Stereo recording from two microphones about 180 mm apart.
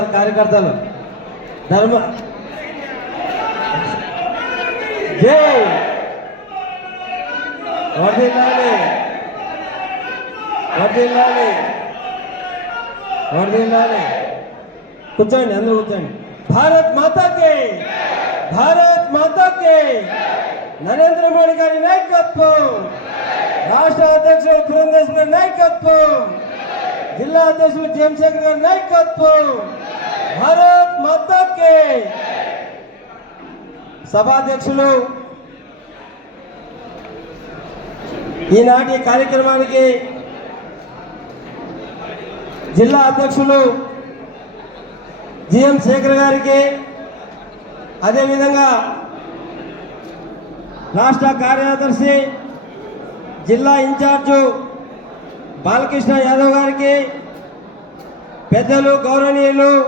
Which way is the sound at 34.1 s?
50° left (ahead or behind).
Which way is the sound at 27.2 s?
50° left (ahead or behind).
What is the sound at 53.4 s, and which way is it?
A man's voice, 45° left (ahead or behind).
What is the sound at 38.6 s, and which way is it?
A man's voice, 50° left (ahead or behind).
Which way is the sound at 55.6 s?
45° left (ahead or behind).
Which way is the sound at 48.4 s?
50° left (ahead or behind).